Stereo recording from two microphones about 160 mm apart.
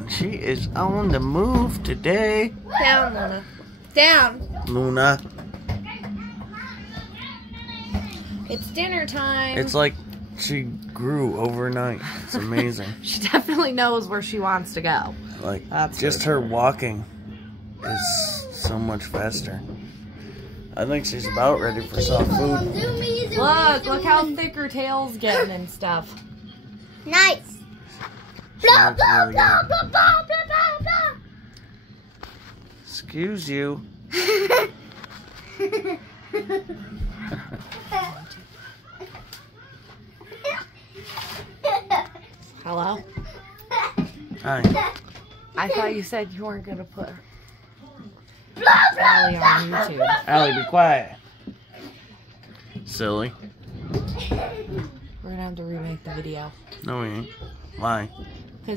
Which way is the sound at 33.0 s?
15° right (ahead or behind).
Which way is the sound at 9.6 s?
15° right (ahead or behind).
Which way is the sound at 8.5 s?
55° right (ahead or behind).